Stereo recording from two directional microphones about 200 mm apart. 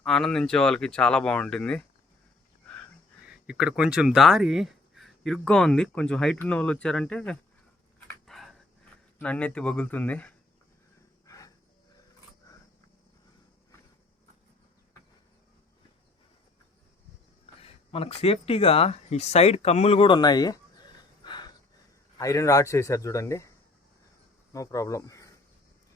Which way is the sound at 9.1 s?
5° left (ahead or behind).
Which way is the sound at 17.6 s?
30° left (ahead or behind).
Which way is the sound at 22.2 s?
15° left (ahead or behind).